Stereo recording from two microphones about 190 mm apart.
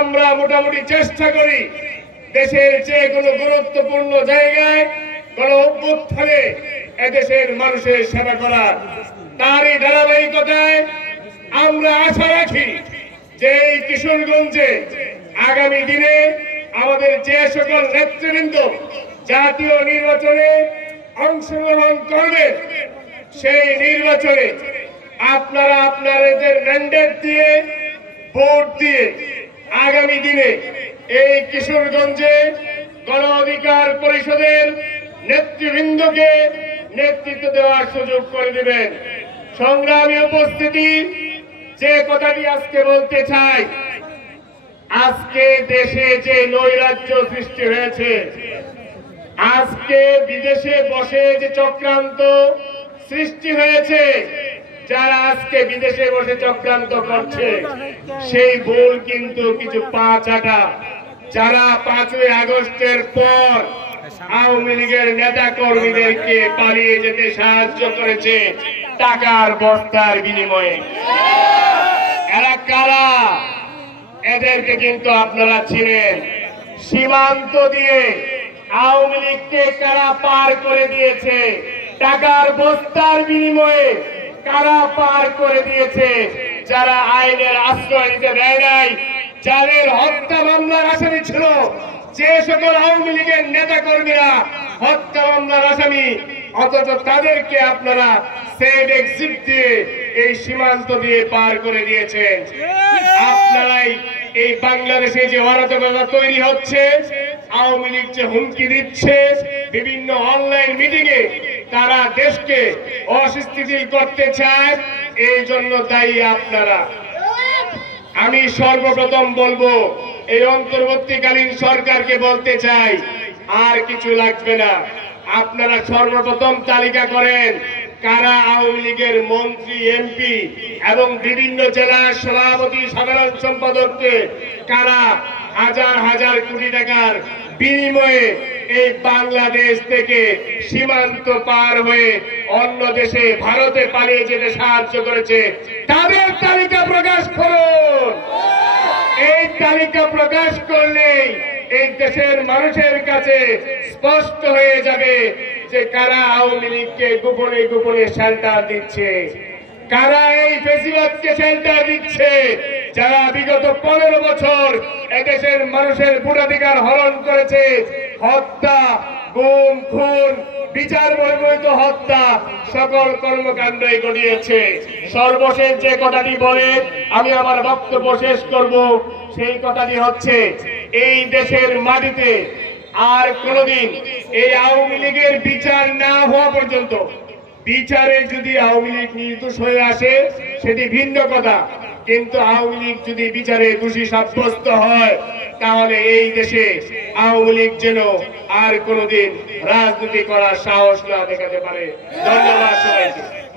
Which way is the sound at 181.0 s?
Centre (ahead or behind).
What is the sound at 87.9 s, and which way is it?
A man's voice, 45° left (ahead or behind).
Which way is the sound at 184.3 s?
60° left (ahead or behind).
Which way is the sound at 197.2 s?
70° left (ahead or behind).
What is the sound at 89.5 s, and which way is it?
A man's voice, 40° left (ahead or behind).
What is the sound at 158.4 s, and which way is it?
A man's voice, 70° left (ahead or behind).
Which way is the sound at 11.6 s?
55° left (ahead or behind).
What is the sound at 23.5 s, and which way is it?
A man's voice, 55° left (ahead or behind).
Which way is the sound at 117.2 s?
90° left.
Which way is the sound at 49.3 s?
50° left (ahead or behind).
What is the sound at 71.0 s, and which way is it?
A man's voice, 45° left (ahead or behind).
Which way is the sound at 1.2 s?
60° left (ahead or behind).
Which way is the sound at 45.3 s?
50° left (ahead or behind).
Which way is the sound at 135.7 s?
80° left.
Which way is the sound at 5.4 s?
75° left (ahead or behind).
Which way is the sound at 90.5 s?
65° left (ahead or behind).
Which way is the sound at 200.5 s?
80° left.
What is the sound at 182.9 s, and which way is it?
A man's voice, 15° right (ahead or behind).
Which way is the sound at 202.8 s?
70° left (ahead or behind).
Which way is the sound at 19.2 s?
50° left (ahead or behind).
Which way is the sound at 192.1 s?
85° left.